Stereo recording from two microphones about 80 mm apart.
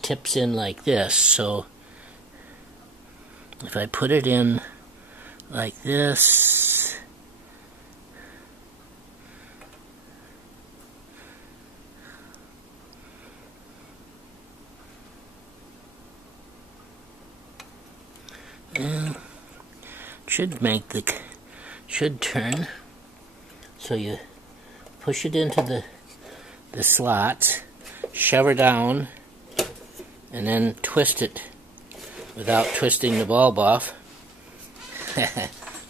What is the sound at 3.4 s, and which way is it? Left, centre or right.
Speech, right.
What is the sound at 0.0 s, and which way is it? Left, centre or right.
Speech, centre.